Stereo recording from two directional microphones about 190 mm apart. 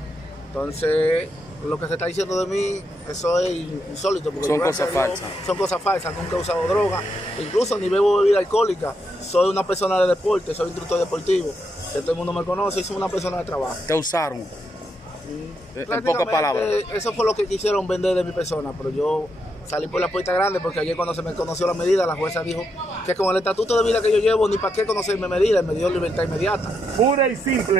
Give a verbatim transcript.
Entonces, lo que se está diciendo de mí, eso es insólito. Porque son cosas falsas. Son cosas falsas, nunca he usado droga. Incluso ni bebo bebida alcohólica. Soy una persona de deporte, soy instructor deportivo. Que todo el mundo me conoce y soy una persona de trabajo. ¿Te usaron? Mm, en pocas palabras. Eso fue lo que quisieron vender de mi persona, pero yo salí por la puerta grande porque ayer cuando se me conoció la medida, la jueza dijo que con el estatuto de vida que yo llevo, ni para qué conocerme medida, y me dio libertad inmediata. Pura y simple.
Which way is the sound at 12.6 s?
35° left (ahead or behind).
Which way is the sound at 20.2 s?
10° left (ahead or behind).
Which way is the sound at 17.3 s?
35° left (ahead or behind).